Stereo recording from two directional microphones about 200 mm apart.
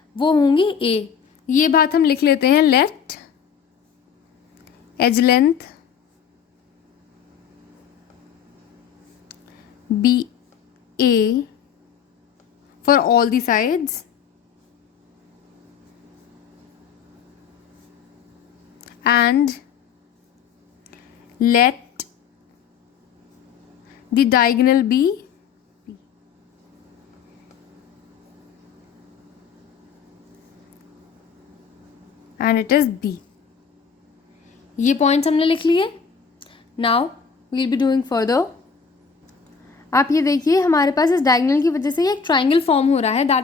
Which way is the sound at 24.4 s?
45° left (ahead or behind).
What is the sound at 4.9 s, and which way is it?
Speech, 50° left (ahead or behind).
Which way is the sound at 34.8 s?
35° left (ahead or behind).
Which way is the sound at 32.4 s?
45° left (ahead or behind).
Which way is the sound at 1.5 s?
40° left (ahead or behind).